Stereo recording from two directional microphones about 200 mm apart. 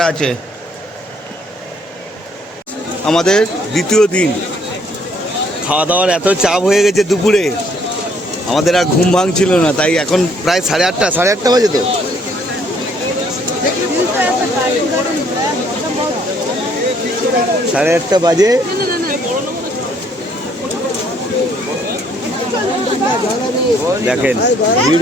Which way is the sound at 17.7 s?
10° right (ahead or behind).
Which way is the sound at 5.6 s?
5° right (ahead or behind).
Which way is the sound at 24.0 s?
5° right (ahead or behind).